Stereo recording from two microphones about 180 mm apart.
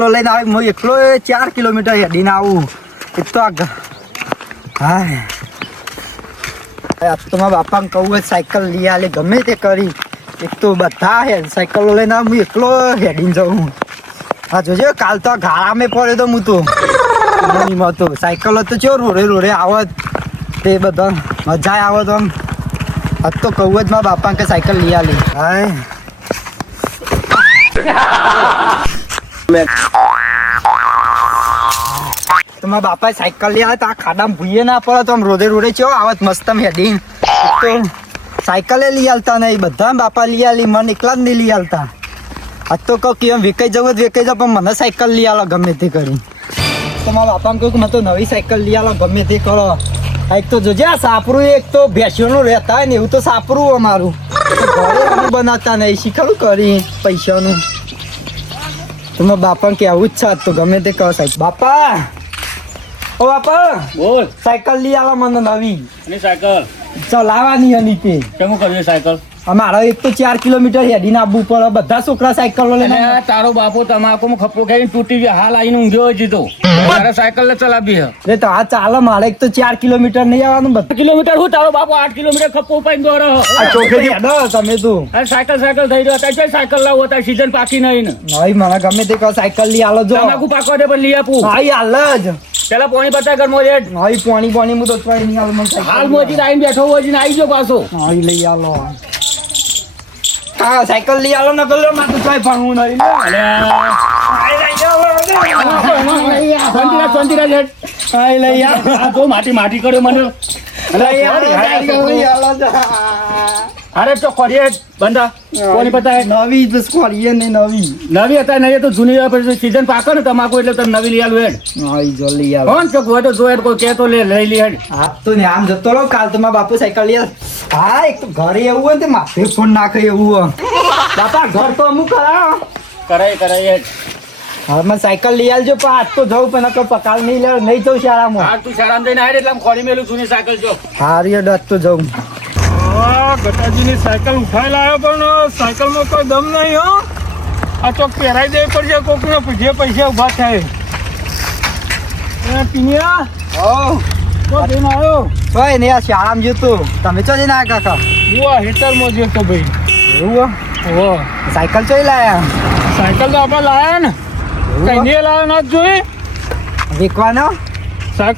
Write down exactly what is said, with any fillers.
લઈને આવી હું એકલો ચાર કિલોમીટર હેડીને આવું એક તો આ હા તો મારા બાપાને કહું સાયકલ લઈ આલે ગમે તે કરી એક તો બધા હે સાયકલો લઈને હું એકલો હેડીને જાઉં હા જોજે કાલ તો ગાળામાં પડ્યો તો હું તો એમાં તો સાયકલો તો ચો રોડે રોડે આવત તે બધા મજા આવત આમ આજ તો કહું જ મારા બાપાને કે સાયકલ લઈ આલે હા તો મારા બાપાએ સાયકલ લઈ આવે તો આ ખાડામાં ભૂઈએ ના પડે તો આમ રોડે રોડે ચો આવત મસ્ત હેડીને તો સાયકલે લઈ આલતા નહીં બધા બાપા લઈ આલી મને એકલા જ નહીં લઈ આલતા આજ તો કહું કે એમ વેકાઈ જવું જ વેકાઈ જાવ પણ મને સાયકલ લઈ આલો ગમે તે કરી તો મારા બાપાને કહું કે મને તો નવી સાયકલ લઈ આલો ગમે તે કરો એક તો જોજે આ સાપરું એક તો ભેંસોનું રહેતા હોય ને એવું તો સાપરું અમારું ઘરે બનાવતા નહીં શીખડું કરી પૈસાનું તો મારા બાપાને કહેવું જ છે તો ગમે તે કહો સાહેબ બાપા ઓ બાપા બોલ સાયકલ લઈ આલો મને નવી અને સાયકલ ચલાવવાની હતી તે કેમ કરીએ સાયકલ અમારા એક તો ચાર કિલોમીટર હેડીને આવવું પડે બધા છોકરા સાયકલ લઈને તારો બાપો તમાકુ ખપ્પો ખાઈને તૂટી ગયો હાલ આવીને ઊંઘ્યો જીતો તારે સાયકલ ચલાવી હે તો આ ચાલે મારે એક તો ચાર કિલોમીટર નહીં આવવાનું બધા કિલોમીટર હું તારો બાપો આઠ કિલોમીટર ખપ્પો પાઈને દોડો આ ચોખેથી હેડો તમે તું અરે સાયકલ સાયકલ થઈ રહ્યો હતા સાયકલ લાવો હતા સીઝન પાકી નહીં ને ભાઈ મને ગમે તે કહો સાયકલ લઈ આલો જો તમાકુ પાકો દે પણ લઈ આપું ભાઈ હાલ જ પેલા પાણી બતા કર મોજે ભાઈ પાણી પાણી હું તો પાણી નહીં આલો મને હાલ મોજી આવીને બેઠો હોજી આવી જો પાછો ભાઈ લઈ આલો હા સાયકલ લઈ આલો ને કલો માં તો ચાય ભાંગું નહીં અરે આઈ લઈ આવો સંતીરા સંતીરા લેટ આઈ લઈ આ તો માટી માટી કર્યો મને લઈ આલો અરે તો કોરીએ બંધા કોની પતા નવી બસ કોરીએ ને નવી નવી હતા નહીં તો જૂની પછી સીઝન પાકો ને તમાકુ એટલે તને નવી લઈ આલો હેડ આઈ જો લઈ આલો કોણ તો કોઈ તો જોયે કોઈ કે તો લે લઈ લે હેડ હા તો ને આમ જતો રહો કાલ તો મારા બાપુ સાયકલ લઈ હા એક તો ઘરે એવું હોય ને માથે ફોન નાખે એવું બાપા ઘર તો અમુક કરાવો કરાય કરાય હા મને સાયકલ લઈ આવજો પણ આજ તો જવું પણ પકાલ નહીં લે નહીં જવું શાળામાં હા તું શાળામાં જઈને આવે એટલે ખોડી મેલું જૂની સાયકલ જો હારી આજ તો જવું હા ગટાજીની સાયકલ ઉઠાઈ લાવ્યો પણ સાયકલમાં કોઈ દમ નહીં હો આ તો પહેરાઈ દેવી પડશે કોકને પૂછે પૈસા ઉભા થાય પીનિયા હો તો જઈને આવ્યો ભાઈ ને આ શાળામાં જતો તમે ચો જઈને આવ્યા કાકા હું હેતરમાં જતો ભાઈ એવું હો સાયકલ ચોઈ લાયા સાયકલ તો આપણે લાયા ને કઈ નહીં લાવ્યો ના જોઈ વેકવાનો સાયકલ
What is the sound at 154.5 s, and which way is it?
Speech, 20° left (ahead or behind).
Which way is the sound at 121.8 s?
40° left (ahead or behind).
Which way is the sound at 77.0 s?
70° left (ahead or behind).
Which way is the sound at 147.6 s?
10° left (ahead or behind).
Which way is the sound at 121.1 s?
25° left (ahead or behind).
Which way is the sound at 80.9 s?
35° left (ahead or behind).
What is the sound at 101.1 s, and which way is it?
A man's voice, 5° left (ahead or behind).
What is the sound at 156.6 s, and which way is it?
Speech, 10° left (ahead or behind).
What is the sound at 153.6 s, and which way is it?
Speech, centre (ahead or behind).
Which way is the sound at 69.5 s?
20° left (ahead or behind).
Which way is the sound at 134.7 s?
40° left (ahead or behind).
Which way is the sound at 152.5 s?
15° left (ahead or behind).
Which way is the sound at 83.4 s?
Centre (ahead or behind).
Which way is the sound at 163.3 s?
25° left (ahead or behind).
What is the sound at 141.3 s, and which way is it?
Speech, 30° left (ahead or behind).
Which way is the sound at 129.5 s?
35° left (ahead or behind).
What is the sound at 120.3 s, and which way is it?
Speech, centre (ahead or behind).